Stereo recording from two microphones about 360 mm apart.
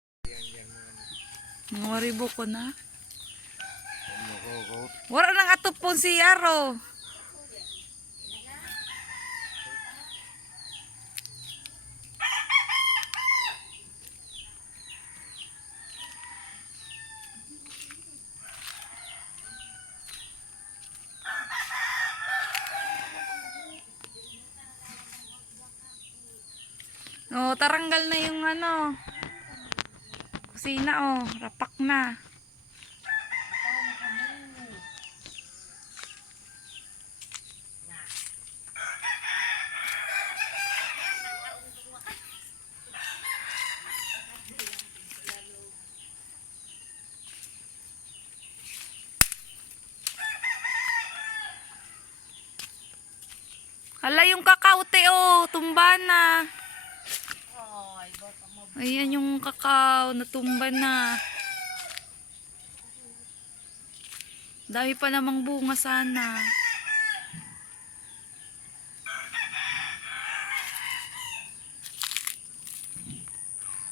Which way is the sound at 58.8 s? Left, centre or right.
Centre.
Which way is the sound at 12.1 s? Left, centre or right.
Right.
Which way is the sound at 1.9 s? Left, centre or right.
Centre.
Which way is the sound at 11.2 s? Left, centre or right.
Centre.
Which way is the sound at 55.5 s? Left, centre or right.
Centre.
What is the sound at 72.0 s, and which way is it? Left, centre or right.
Crushing, centre.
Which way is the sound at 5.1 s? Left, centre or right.
Centre.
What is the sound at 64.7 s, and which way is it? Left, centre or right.
Speech, centre.